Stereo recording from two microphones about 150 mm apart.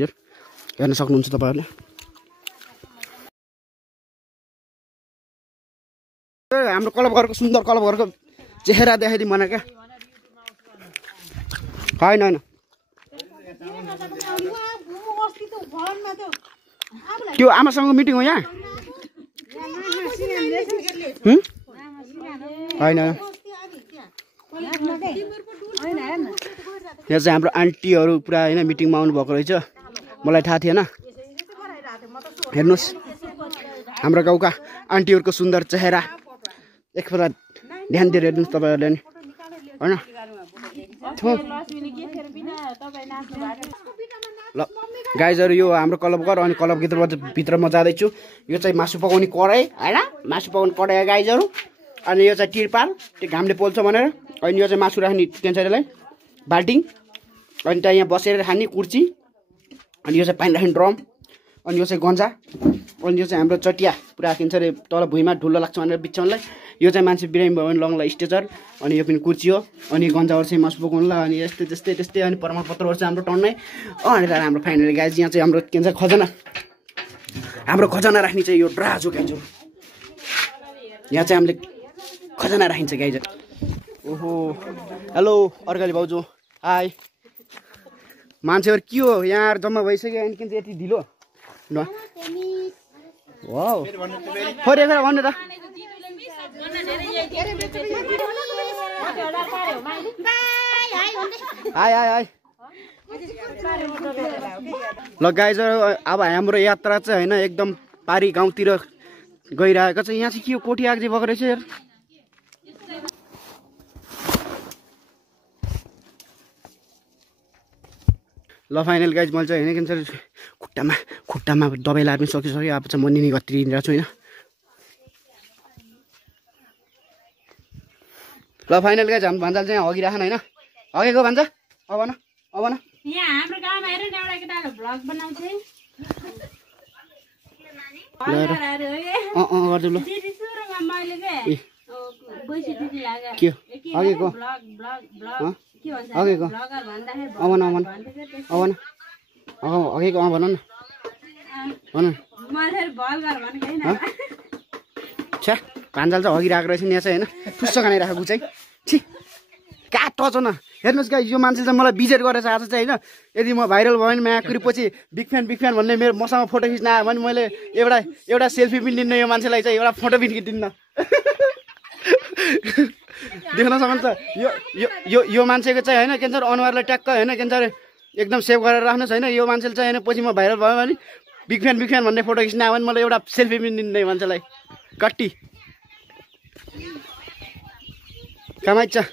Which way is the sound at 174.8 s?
Centre (ahead or behind).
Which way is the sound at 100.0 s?
30° left (ahead or behind).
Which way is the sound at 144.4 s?
25° left (ahead or behind).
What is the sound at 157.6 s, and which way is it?
Speech, 30° left (ahead or behind).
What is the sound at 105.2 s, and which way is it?
Speech, 10° left (ahead or behind).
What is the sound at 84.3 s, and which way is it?
Speech, 15° right (ahead or behind).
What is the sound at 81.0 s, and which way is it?
A woman's voice, 20° left (ahead or behind).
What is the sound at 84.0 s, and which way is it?
Speech, 25° right (ahead or behind).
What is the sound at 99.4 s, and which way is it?
Speech, 25° left (ahead or behind).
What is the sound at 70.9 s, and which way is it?
Speech, 5° left (ahead or behind).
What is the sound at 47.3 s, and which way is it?
Speech, 20° left (ahead or behind).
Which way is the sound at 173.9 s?
15° left (ahead or behind).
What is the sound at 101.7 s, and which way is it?
Speech, 20° right (ahead or behind).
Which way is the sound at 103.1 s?
65° left (ahead or behind).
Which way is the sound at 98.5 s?
25° left (ahead or behind).